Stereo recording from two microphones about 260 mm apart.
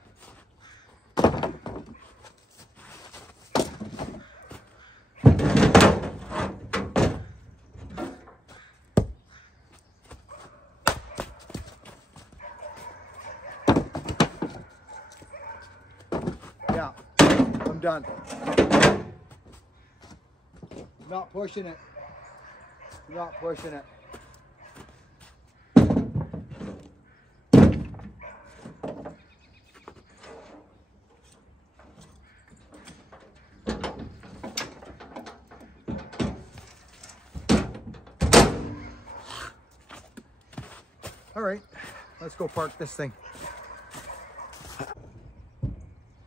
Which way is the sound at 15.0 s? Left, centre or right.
Left.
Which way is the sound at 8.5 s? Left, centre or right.
Centre.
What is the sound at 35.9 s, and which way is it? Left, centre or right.
Door, centre.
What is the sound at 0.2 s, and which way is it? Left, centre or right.
Thunk, centre.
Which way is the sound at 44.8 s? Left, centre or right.
Left.